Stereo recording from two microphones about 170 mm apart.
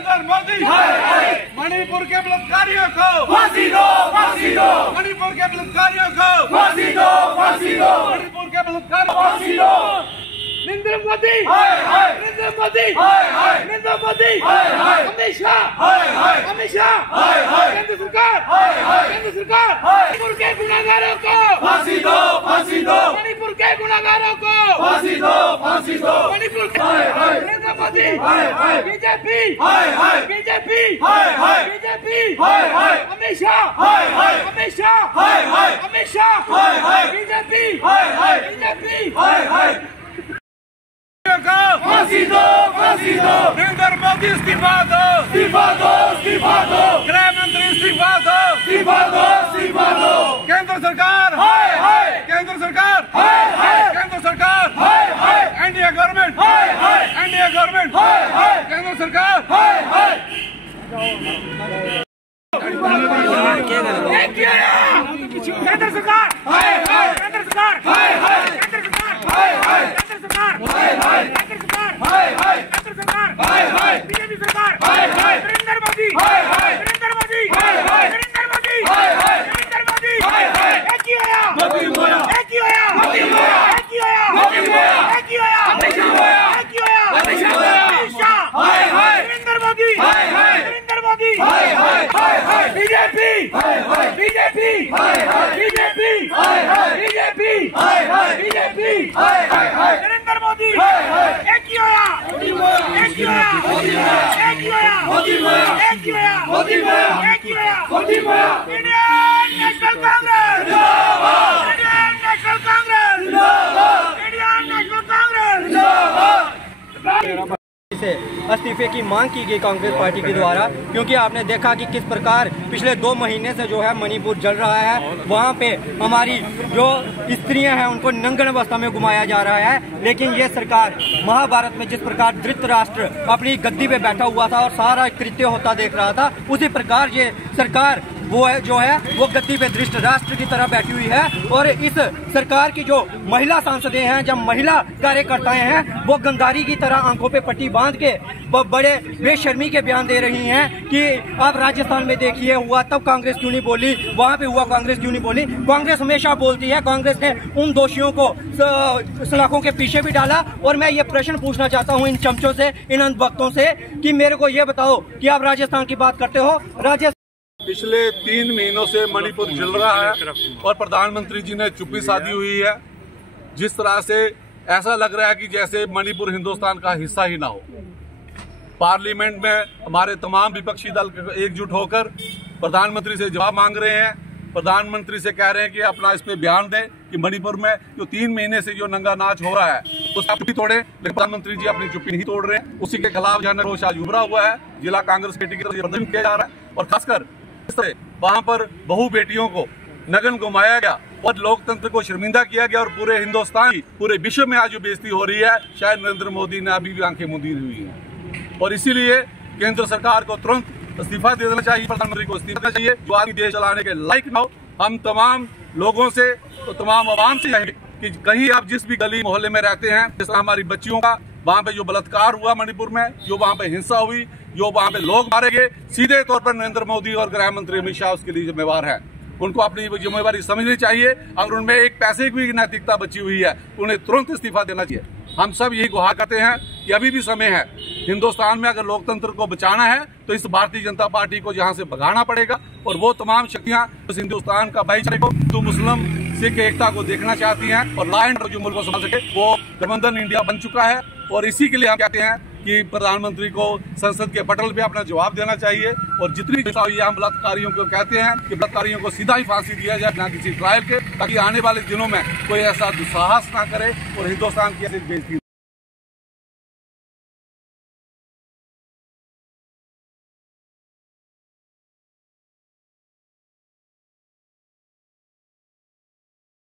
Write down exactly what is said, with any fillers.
मोदी मणिपुर के बलात्कारियों को फांसी दो, फांसी दो। मणिपुर के बलात्कारियों को फांसी दो, फांसी दो। मणिपुर के बलात्कारियों को फांसी दो। नरेंद्र मोदी, नरेंद्र मोदी, नरेंद्र मोदी, अमित शाह, अमित शाह, केंद्र सरकार, केंद्र सरकार, मणिपुर के गुनाहगारों को फांसी दो, फांसी दो। मणिपुर के गुनाहगारों को फांसी दो, फांसी दो। Manipur Narendra Modi, BJP, BJP, BJP, Amit Shah, Amit Shah, Amit Shah, BJP, BJP, फांसी दो, फांसी दो। नरेंद्र मोदी इस्तीफा दो, इस्तीफा दो, इस्तीफा दो। गृह मंत्री इस्तीफा दो, इस्तीफा दो, इस्तीफा दो। केंद्र सरकार, हाय हाय। केंद्र सरकार, हाय हाय। केंद्र सरकार, हाय हाय। एनडीए गवर्नमेंट, हाय हाय। एनडीए गवर्नमेंट, हाय हाय। केंद्र सरकार, हाय हाय। केंद्र सरकार, हाय हाय। केंद्र सरकार, हाय हाय। केंद्र सरकार, हाय हाय। केंद्र सरकार, हाय हाय। केंद्र सरकार, हाय हाय। केंद्र सरकार, हाय हाय। बीजेपी सरकार, हाय हाय। नरेंद्र मोदी, हाय हाय। नरेंद्र मोदी, हाय हाय। नरेंद्र मोदी, हाय हाय। नरेंद्र मोदी, हाय हाय। एक ही होया, मोदी होया। एक ही होया, मोदी होया। एक ही होया, मोदी होया। एक ही होया, अमित शाह होया। एक ही होया, अमित शाह। अमित शाह, हाय हाय। नरेंद्र मोदी, हाय हाय। नरेंद्र मोदी, हाय हाय। हाय हाय। बीजेपी, हाय हाय। बीजेपी, हाय हाय। बीजेपी, हाय हाय। बीजेपी, हाय हाय। बीजेपी, हाय हाय। नरेंद्र मोदी, हाय हाय। एक ही होया, मोदी होया। एक ही होया, मोदी होया। एक ही होया, मोदी होया। एक ही होया, मोदी होया। एक ही होया, मोदी होया। इंडियन नेशनल कांग्रेस जिंदाबाद। इंडियन नेशनल कांग्रेस जिंदाबाद। इंडियन नेशनल कांग्रेस जिंदाबाद। से इस्तीफे की मांग की गई कांग्रेस पार्टी के द्वारा, क्योंकि आपने देखा कि किस प्रकार पिछले दो महीने से जो है मणिपुर जल रहा है। वहाँ पे हमारी जो स्त्रियां हैं उनको नंगन अवस्था में घुमाया जा रहा है। लेकिन ये सरकार महाभारत में जिस प्रकार धृतराष्ट्र अपनी गद्दी पे बैठा हुआ था और सारा कृत्य होता देख रहा था, उसी प्रकार ये सरकार वो है जो है वो गद्दी पे धृतराष्ट्र की तरह बैठी हुई है। और इस सरकार की जो महिला सांसदें हैं, जब महिला कार्यकर्ताएं हैं, वो गंधारी की तरह आंखों पे पट्टी बांध के बड़े बेशर्मी के बयान दे रही हैं कि आप राजस्थान में देखिए हुआ तब कांग्रेस क्यों नहीं बोली, वहां पे हुआ कांग्रेस क्यों नहीं बोली। कांग्रेस हमेशा बोलती है। कांग्रेस ने उन दोषियों को सलाखों के पीछे भी डाला। और मैं ये प्रश्न पूछना चाहता हूँ इन चमचों से, इन अंधभक्तों से, कि मेरे को ये बताओ कि आप राजस्थान की बात करते हो। राजस्थान पिछले तीन महीनों से मणिपुर जल रहा है और प्रधानमंत्री जी ने चुप्पी साधी हुई है। जिस तरह से ऐसा लग रहा है कि जैसे मणिपुर हिंदुस्तान का हिस्सा ही ना हो। पार्लियामेंट में हमारे तमाम विपक्षी दल एकजुट होकर प्रधानमंत्री से जवाब मांग रहे हैं। प्रधानमंत्री से कह रहे हैं कि अपना इस पे बयान दें कि मणिपुर में जो तीन महीने से जो नंगा नाच हो रहा है उसका चुप्पी तोड़े। लेकिन प्रधानमंत्री जी अपनी चुप्पी नहीं तोड़ रहे हैं। उसी के खिलाफ जन रोष आज उभरा हुआ है। जिला कांग्रेस कमेटी की तरफ से प्रदर्शन किया जा रहा है और खासकर वहां पर बहु बेटियों को नग्न घुमाया गया और लोकतंत्र को शर्मिंदा किया गया। और पूरे हिंदुस्तान की, पूरे विश्व में आज जो बेइज्जती हो रही है, शायद नरेंद्र मोदी ने अभी भी आंखें मूंदी हुई है। और इसीलिए केंद्र सरकार को तुरंत इस्तीफा दे देना चाहिए। प्रधानमंत्री को इस्तीफा देना चाहिए जो आगे देश चलाने के लायक ना हो। हम तमाम लोगों से, तो तमाम आवाम से कहेंगे कि कहीं आप जिस भी गली मोहल्ले में रहते हैं, जैसा हमारी बच्चियों का वहाँ पे जो बलात्कार हुआ मणिपुर में, जो वहाँ पे हिंसा हुई, जो वहाँ पे लोग मारे गए, सीधे तौर पर नरेंद्र मोदी और गृह मंत्री अमित शाह उसके लिए जिम्मेवार हैं। उनको अपनी जिम्मेवारी समझनी चाहिए। अगर उनमें एक पैसे की भी नैतिकता बची हुई है, उन्हें तुरंत इस्तीफा देना चाहिए। हम सब यही गुहार करते हैं कि अभी भी समय है। हिंदुस्तान में अगर लोकतंत्र को बचाना है तो इस भारतीय जनता पार्टी को यहाँ से भगाना पड़ेगा। और वो तमाम शक्तियाँ इस हिंदुस्तान का भाईचारे को, हिंदू मुस्लिम सिख एकता को देखना चाहती हैं और लॉ एंड ऑर्डर जो मुल्क को संभाल सके, वो गठबंधन इंडिया बन चुका है। और इसी के लिए हम कहते हैं कि प्रधानमंत्री को संसद के पटल पे अपना जवाब देना चाहिए। और जितनी हिंसा हुई है, हम बलात्कारियों को कहते हैं कि बलात्कारियों को सीधा ही फांसी दिया जाए बिना किसी ट्रायल के, ताकि आने वाले दिनों में कोई ऐसा दुस्साहस ना करे और हिंदुस्तान की ऐसी बेइज्जती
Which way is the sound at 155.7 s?
40° left (ahead or behind).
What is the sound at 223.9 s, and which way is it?
A man's voice, 40° left (ahead or behind).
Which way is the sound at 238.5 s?
35° left (ahead or behind).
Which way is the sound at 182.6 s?
35° left (ahead or behind).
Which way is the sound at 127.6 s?
5° left (ahead or behind).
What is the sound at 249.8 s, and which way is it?
A man's voice, 35° left (ahead or behind).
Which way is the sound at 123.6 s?
30° left (ahead or behind).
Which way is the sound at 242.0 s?
35° left (ahead or behind).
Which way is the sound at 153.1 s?
30° left (ahead or behind).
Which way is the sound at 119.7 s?
35° left (ahead or behind).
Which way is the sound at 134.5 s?
35° left (ahead or behind).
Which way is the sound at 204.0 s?
35° left (ahead or behind).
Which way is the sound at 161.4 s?
35° left (ahead or behind).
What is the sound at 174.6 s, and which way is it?
A man's voice, 10° left (ahead or behind).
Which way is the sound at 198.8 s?
10° left (ahead or behind).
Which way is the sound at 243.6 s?
35° left (ahead or behind).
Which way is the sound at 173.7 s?
35° left (ahead or behind).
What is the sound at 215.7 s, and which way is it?
A man's voice, 35° left (ahead or behind).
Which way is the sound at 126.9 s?
35° left (ahead or behind).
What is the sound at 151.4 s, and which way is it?
A man's voice, 10° left (ahead or behind).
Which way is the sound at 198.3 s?
35° left (ahead or behind).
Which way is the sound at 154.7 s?
15° left (ahead or behind).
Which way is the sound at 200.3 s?
35° left (ahead or behind).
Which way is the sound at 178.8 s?
10° left (ahead or behind).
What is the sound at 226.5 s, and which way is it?
A man's voice, 40° left (ahead or behind).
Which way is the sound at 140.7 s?
30° left (ahead or behind).